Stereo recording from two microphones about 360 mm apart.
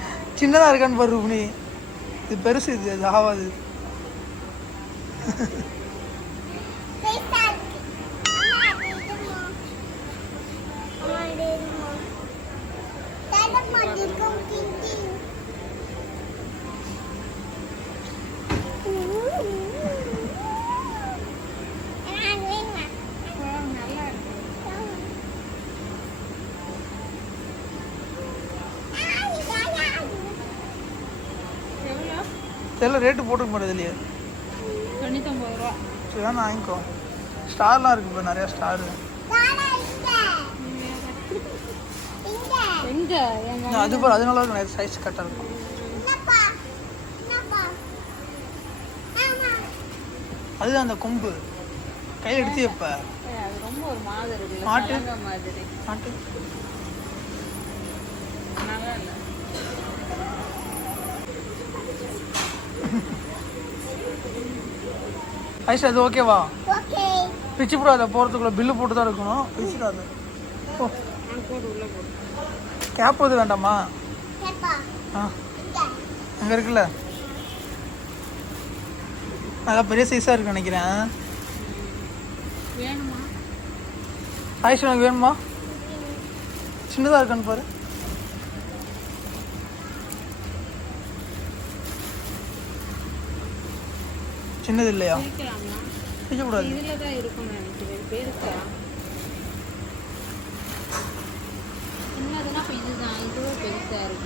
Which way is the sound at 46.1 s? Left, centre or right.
Centre.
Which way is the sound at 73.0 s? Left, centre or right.
Centre.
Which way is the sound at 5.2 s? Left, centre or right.
Centre.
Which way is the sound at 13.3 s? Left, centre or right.
Centre.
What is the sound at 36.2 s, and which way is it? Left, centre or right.
Speech, centre.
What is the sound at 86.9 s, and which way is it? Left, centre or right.
Speech, centre.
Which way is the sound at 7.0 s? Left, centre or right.
Centre.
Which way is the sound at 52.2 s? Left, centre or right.
Centre.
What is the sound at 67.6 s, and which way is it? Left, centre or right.
Speech, centre.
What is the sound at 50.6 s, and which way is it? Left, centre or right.
Speech, centre.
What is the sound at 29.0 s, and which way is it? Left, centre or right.
Children playing, centre.